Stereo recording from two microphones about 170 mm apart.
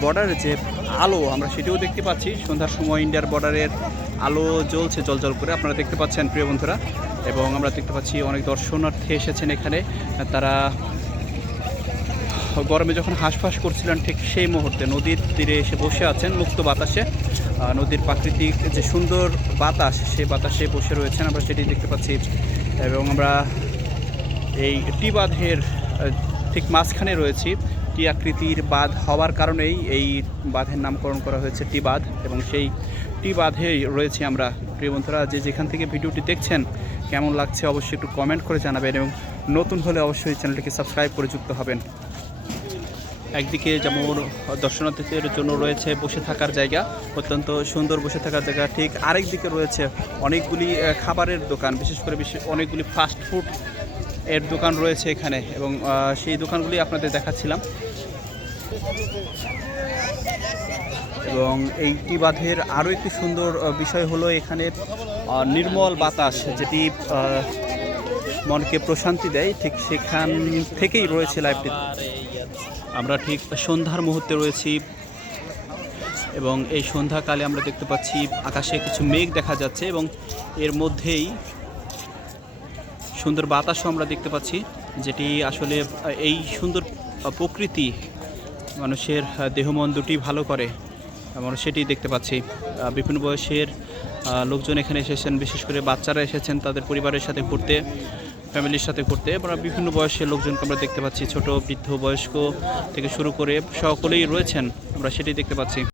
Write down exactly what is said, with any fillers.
বর্ডারের যে আলো আমরা সেটাও দেখতে পাচ্ছি। সন্ধ্যার সময় ইন্ডিয়ার বর্ডারের আলো জ্বলছে জলজল করে, আপনারা দেখতে পাচ্ছেন প্রিয় বন্ধুরা। এবং আমরা দেখতে পাচ্ছি অনেক দর্শনার্থী এসেছেন এখানে। তারা গরমে যখন হাঁসফাঁস করছিলেন ঠিক সেই মুহূর্তে নদীর তীরে এসে বসে আছেন মুক্ত বাতাসে। নদীর প্রাকৃতিক যে সুন্দর বাতাস সেই বাতাসে বসে রয়েছেন, আমরা সেটি দেখতে পাচ্ছি। এবং আমরা এই টি বাঁধের ঠিক মাঝখানে রয়েছি। টি আকৃতির বাঁধ হওয়ার কারণেই এই বাঁধের নামকরণ করা হয়েছে টি বাঁধ। এবং সেই টি বাঁধেই রয়েছি আমরা প্রিয় বন্ধুরা। যে যেখান থেকে ভিডিওটি দেখছেন কেমন লাগছে অবশ্যই একটু কমেন্ট করে জানাবেন, এবং নতুন হলে অবশ্যই চ্যানেলটিকে সাবস্ক্রাইব করে যুক্ত হবেন। একদিকে যেমন দর্শনার্থীদের জন্য রয়েছে বসে থাকার জায়গা, অত্যন্ত সুন্দর বসে থাকার জায়গা, ঠিক আরেক দিকে রয়েছে অনেকগুলি খাবারের দোকান, বিশেষ করে বিশেষ অনেকগুলি ফাস্ট ফুড এর দোকান রয়েছে এখানে। এবং সেই দোকানগুলি আপনাদের দেখাচ্ছিলাম। এবং এই টি বাঁধের আরও একটি সুন্দর বিষয় হলো এখানে নির্মল বাতাস, যেটি মনকে প্রশান্তি দেয়। ঠিক সেখান থেকেই রয়েছে লাইভটি। আমরা ঠিক সন্ধ্যার মুহূর্তে রয়েছি, এবং এই সন্ধ্যাকালে আমরা দেখতে পাচ্ছি আকাশে কিছু মেঘ দেখা যাচ্ছে, এবং এর মধ্যেই সুন্দর বাতাসও আমরা দেখতে পাচ্ছি, যেটি আসলে এই সুন্দর প্রকৃতি মানুষের দেহ মন দুটি ভালো করে, আমরা সেটি দেখতে পাচ্ছি। বিভিন্ন বয়সের লোকজন এখানে এসেছেন, বিশেষ করে বাচ্চারা এসেছেন তাদের পরিবারের সাথে ঘুরতে, ফ্যামিলির সাথে ঘুরতে। আমরা বিভিন্ন বয়সের লোকজনকে আমরা দেখতে পাচ্ছি, ছোট বৃদ্ধ বয়স্ক থেকে শুরু করে সকলেই রয়েছেন, আমরা সেটি দেখতে পাচ্ছি।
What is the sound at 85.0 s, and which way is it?
Speech, 5° left (ahead or behind).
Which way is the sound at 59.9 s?
50° left (ahead or behind).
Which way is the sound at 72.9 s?
5° left (ahead or behind).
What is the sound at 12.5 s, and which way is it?
Speech, 5° left (ahead or behind).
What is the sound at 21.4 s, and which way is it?
Speech, 15° left (ahead or behind).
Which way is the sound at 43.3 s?
5° left (ahead or behind).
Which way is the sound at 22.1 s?
70° left (ahead or behind).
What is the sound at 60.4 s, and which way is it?
Vehicle, 50° left (ahead or behind).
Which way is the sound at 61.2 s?
15° left (ahead or behind).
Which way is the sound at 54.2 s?
5° left (ahead or behind).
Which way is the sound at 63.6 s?
20° left (ahead or behind).